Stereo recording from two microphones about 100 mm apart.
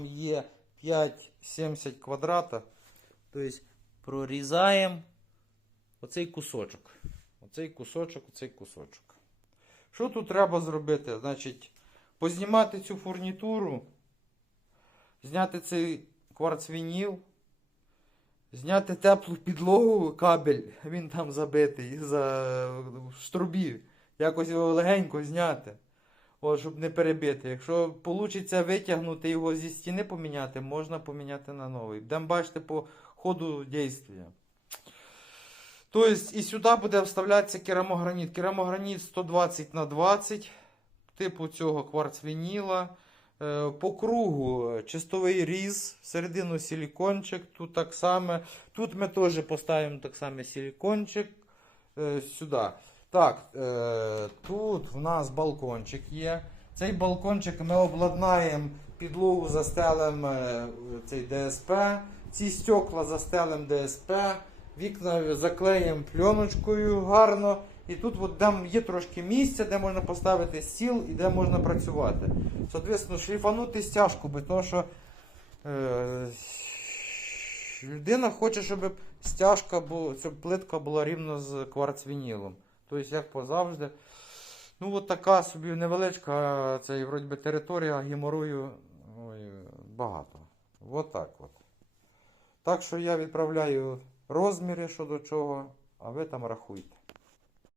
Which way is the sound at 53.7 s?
40° left (ahead or behind).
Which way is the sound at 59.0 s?
25° left (ahead or behind).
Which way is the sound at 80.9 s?
15° left (ahead or behind).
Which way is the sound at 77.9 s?
40° left (ahead or behind).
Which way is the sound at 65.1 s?
15° left (ahead or behind).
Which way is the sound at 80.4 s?
40° left (ahead or behind).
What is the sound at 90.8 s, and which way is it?
Speech, 25° left (ahead or behind).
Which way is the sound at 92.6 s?
30° left (ahead or behind).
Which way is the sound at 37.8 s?
15° left (ahead or behind).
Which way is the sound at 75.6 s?
5° left (ahead or behind).